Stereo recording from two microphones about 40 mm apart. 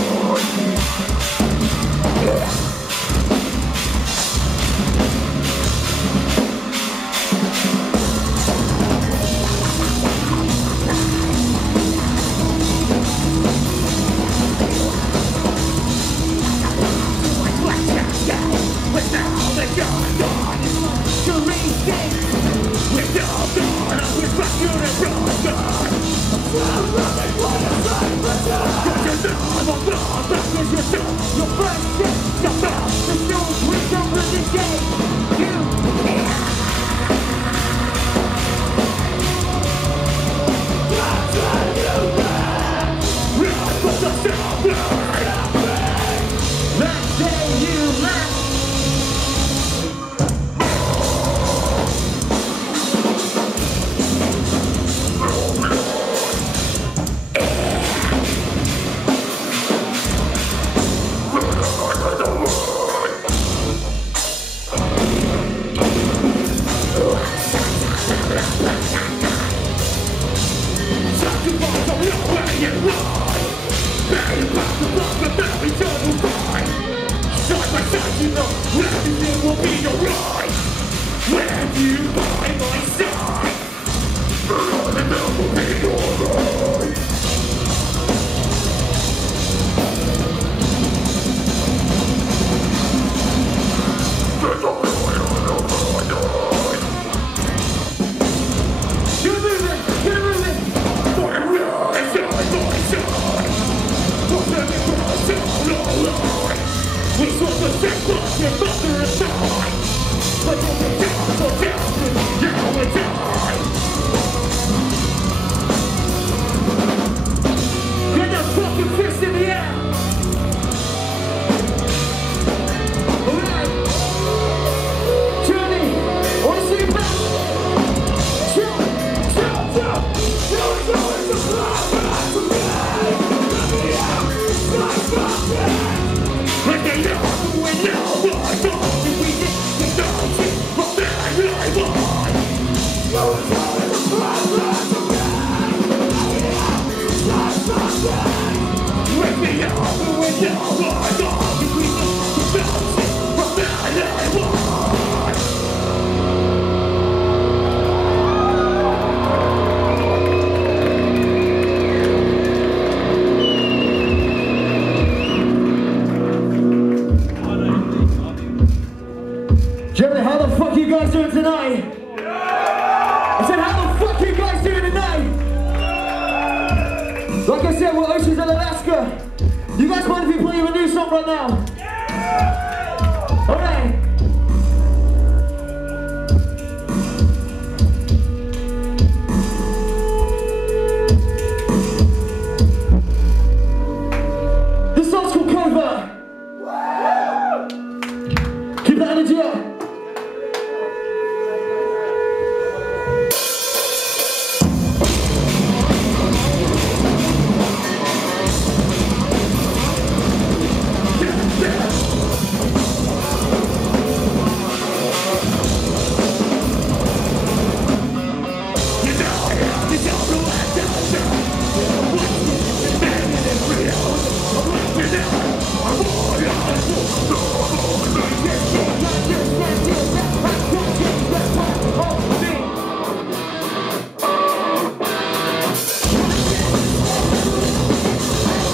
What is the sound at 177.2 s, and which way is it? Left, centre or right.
Music, centre.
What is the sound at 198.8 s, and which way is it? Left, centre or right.
Music, centre.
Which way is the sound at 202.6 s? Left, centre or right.
Centre.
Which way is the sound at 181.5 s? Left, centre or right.
Centre.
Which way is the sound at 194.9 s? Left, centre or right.
Right.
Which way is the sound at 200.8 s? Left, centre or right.
Centre.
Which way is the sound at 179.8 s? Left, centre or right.
Centre.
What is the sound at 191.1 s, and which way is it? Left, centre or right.
Music, centre.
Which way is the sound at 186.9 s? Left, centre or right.
Centre.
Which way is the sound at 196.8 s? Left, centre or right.
Centre.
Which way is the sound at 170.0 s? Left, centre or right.
Centre.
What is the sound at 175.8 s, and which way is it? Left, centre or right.
Music, centre.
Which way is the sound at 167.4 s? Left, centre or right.
Centre.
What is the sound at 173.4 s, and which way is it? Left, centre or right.
Music, centre.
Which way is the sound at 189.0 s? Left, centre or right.
Centre.